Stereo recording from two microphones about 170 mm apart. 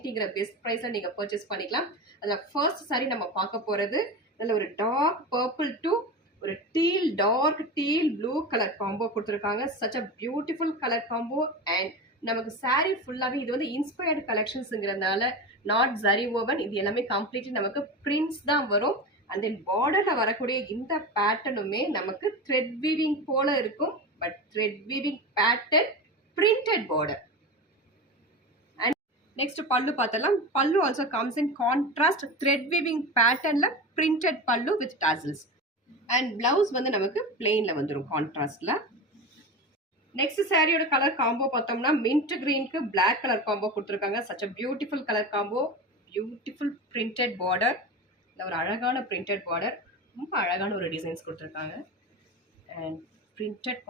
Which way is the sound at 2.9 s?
25° left (ahead or behind).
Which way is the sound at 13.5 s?
25° left (ahead or behind).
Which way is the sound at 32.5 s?
45° left (ahead or behind).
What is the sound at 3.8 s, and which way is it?
Speech, 25° right (ahead or behind).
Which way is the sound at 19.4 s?
20° left (ahead or behind).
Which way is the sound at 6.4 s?
25° left (ahead or behind).